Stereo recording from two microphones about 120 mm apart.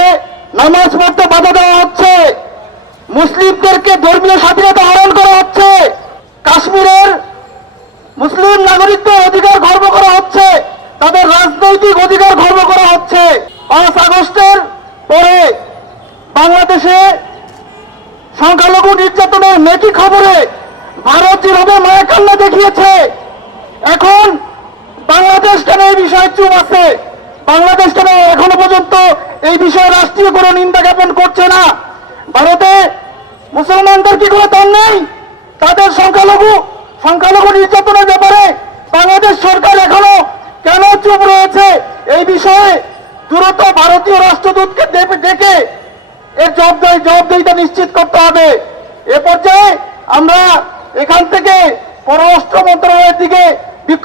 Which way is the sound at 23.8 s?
45° right (ahead or behind).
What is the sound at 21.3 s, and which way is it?
A man's voice, 35° right (ahead or behind).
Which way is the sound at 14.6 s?
50° right (ahead or behind).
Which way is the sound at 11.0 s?
55° right (ahead or behind).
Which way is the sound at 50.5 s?
50° right (ahead or behind).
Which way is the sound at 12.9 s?
55° right (ahead or behind).